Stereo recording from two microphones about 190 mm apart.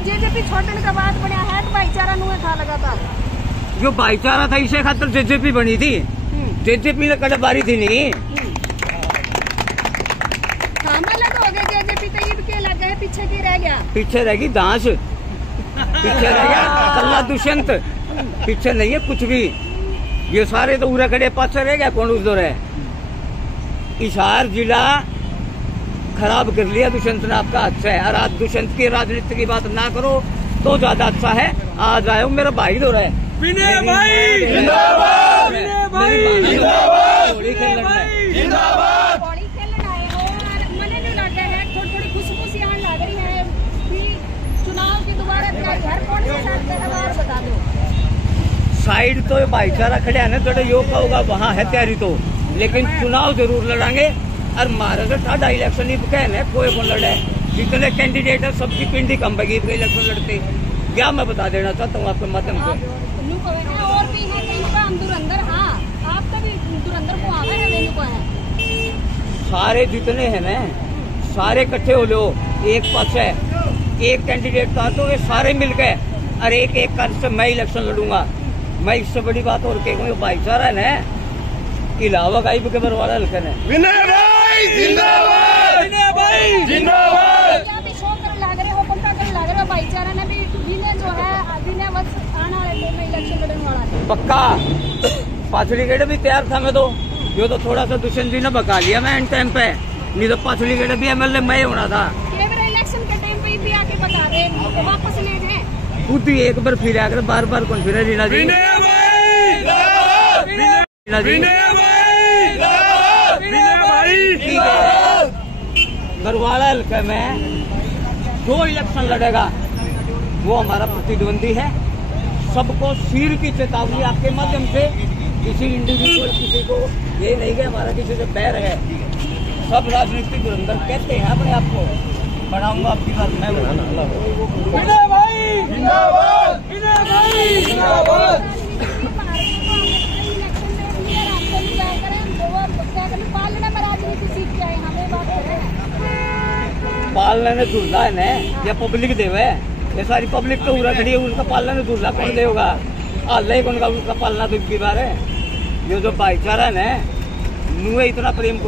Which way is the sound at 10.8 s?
50° right (ahead or behind).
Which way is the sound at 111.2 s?
55° right (ahead or behind).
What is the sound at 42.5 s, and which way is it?
Vehicle, 40° right (ahead or behind).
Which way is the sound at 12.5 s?
45° right (ahead or behind).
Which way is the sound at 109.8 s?
40° right (ahead or behind).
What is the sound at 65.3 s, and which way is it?
Vehicle, 25° right (ahead or behind).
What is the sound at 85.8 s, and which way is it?
Battle cry, 50° left (ahead or behind).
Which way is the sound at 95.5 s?
10° right (ahead or behind).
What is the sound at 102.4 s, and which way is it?
Vehicle, 35° right (ahead or behind).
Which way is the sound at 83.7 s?
55° right (ahead or behind).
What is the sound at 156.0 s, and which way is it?
A man's voice, centre (ahead or behind).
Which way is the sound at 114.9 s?
25° left (ahead or behind).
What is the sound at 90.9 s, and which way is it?
Vehicle, 20° right (ahead or behind).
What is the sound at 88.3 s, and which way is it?
Vehicle, 25° right (ahead or behind).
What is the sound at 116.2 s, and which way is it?
A man's voice, centre (ahead or behind).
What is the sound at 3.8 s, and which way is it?
A man's voice, 10° left (ahead or behind).